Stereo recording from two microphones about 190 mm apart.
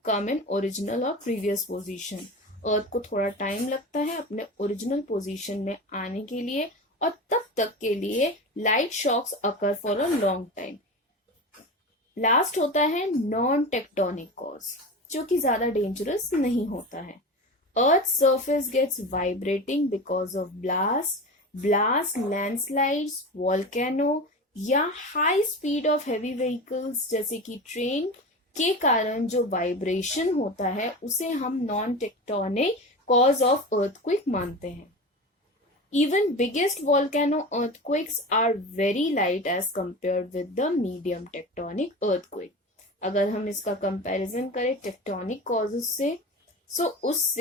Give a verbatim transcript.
Come in original और previous position. अर्थ को थोड़ा टाइम लगता है अपने ओरिजिनल पोजीशन में आने के लिए, और तब तक के लिए light shocks occur for a long time. Last होता है नॉन टेक्टोनिक कॉज, जो कि ज्यादा डेंजरस नहीं होता है। Earth surface gets vibrating because of blast, blast, landslides, volcano या high speed of heavy vehicles जैसे कि ट्रेन के कारण जो वाइब्रेशन होता है उसे हम non tectonic cause of earthquake मानते हैं। Even biggest volcano earthquakes are very light as compared with the medium tectonic earthquake. अगर हम इसका कंपैरिजन करें टेक्टोनिक कॉजेस से, सो उससे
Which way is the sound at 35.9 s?
40° left (ahead or behind).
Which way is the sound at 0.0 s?
40° left (ahead or behind).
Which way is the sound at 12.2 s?
40° left (ahead or behind).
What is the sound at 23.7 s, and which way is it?
A woman's voice, 45° left (ahead or behind).